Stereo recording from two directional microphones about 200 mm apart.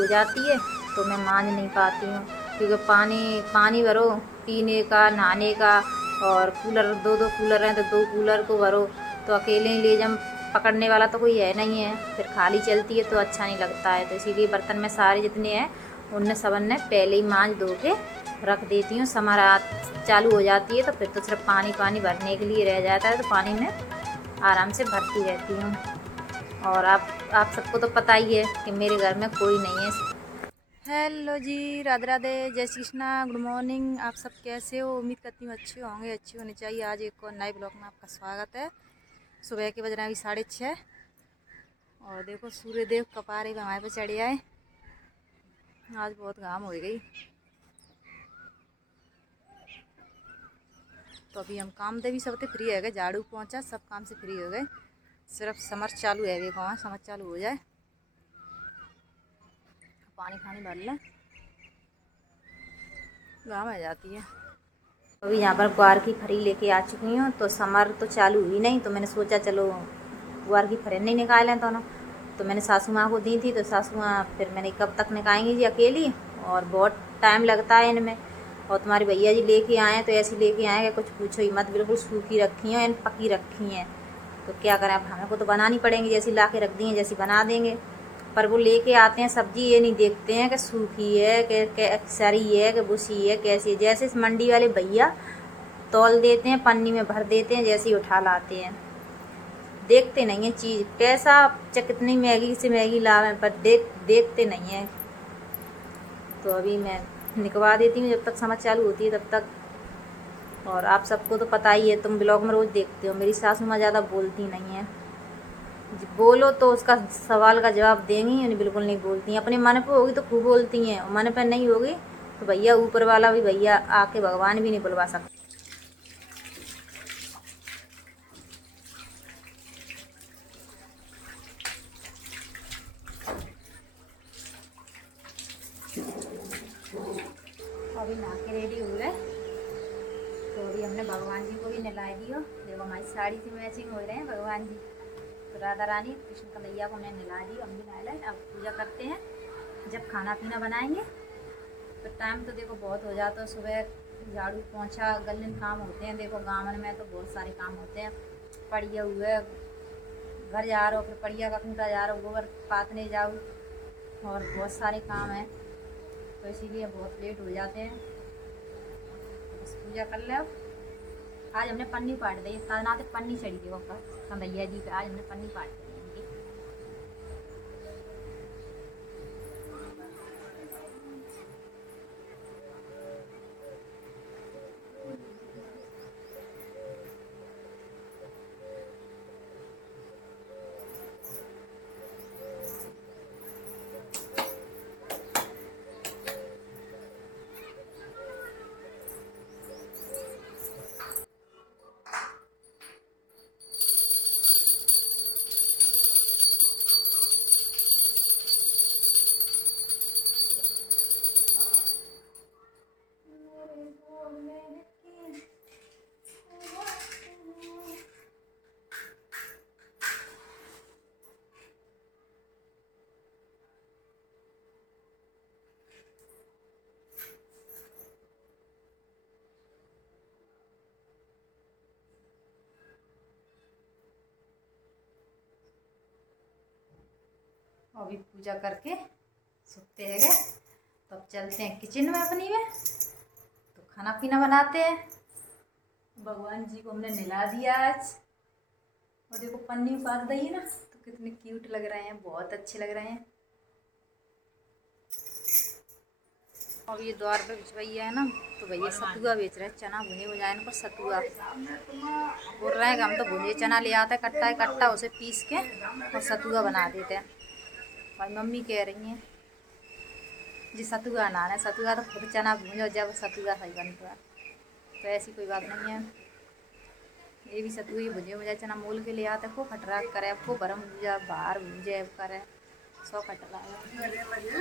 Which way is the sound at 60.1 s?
Centre (ahead or behind).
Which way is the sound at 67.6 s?
5° left (ahead or behind).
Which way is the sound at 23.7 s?
Centre (ahead or behind).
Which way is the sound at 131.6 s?
5° right (ahead or behind).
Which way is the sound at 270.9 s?
Centre (ahead or behind).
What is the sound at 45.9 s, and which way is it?
Speech, 5° right (ahead or behind).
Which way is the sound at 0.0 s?
Centre (ahead or behind).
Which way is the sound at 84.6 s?
Centre (ahead or behind).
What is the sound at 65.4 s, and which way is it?
A woman's voice, 5° left (ahead or behind).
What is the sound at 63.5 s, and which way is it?
Speech, 5° right (ahead or behind).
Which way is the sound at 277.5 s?
Centre (ahead or behind).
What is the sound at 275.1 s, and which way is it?
Speech, centre (ahead or behind).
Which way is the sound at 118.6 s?
Centre (ahead or behind).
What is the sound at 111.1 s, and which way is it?
A woman's voice, 5° left (ahead or behind).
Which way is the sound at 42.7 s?
Centre (ahead or behind).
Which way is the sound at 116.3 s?
5° left (ahead or behind).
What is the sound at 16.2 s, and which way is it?
A woman's voice, 5° left (ahead or behind).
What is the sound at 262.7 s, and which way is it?
Speech, centre (ahead or behind).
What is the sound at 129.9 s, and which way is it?
Water tap, 5° right (ahead or behind).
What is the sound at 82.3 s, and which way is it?
A woman's voice, 5° left (ahead or behind).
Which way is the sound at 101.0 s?
5° left (ahead or behind).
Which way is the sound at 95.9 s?
5° left (ahead or behind).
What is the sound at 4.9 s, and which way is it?
A woman's voice, centre (ahead or behind).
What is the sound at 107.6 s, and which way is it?
A woman's voice, 5° left (ahead or behind).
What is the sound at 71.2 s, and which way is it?
A woman's voice, 5° left (ahead or behind).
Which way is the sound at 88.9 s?
5° left (ahead or behind).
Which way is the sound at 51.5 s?
5° right (ahead or behind).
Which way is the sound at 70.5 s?
5° left (ahead or behind).